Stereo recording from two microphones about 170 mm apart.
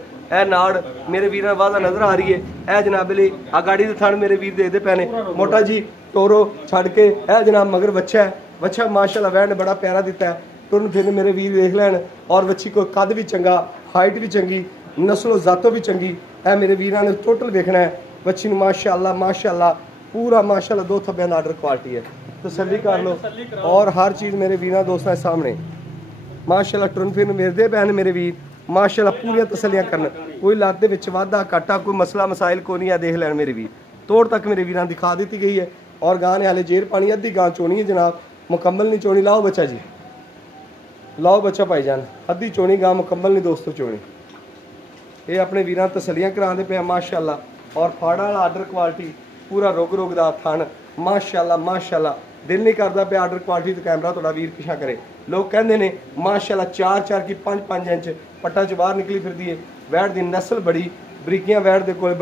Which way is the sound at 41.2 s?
15° left (ahead or behind).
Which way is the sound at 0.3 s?
5° left (ahead or behind).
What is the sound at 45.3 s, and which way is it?
A man's voice, 10° left (ahead or behind).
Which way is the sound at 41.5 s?
15° left (ahead or behind).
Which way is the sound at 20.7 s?
15° left (ahead or behind).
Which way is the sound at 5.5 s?
15° left (ahead or behind).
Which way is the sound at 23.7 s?
15° left (ahead or behind).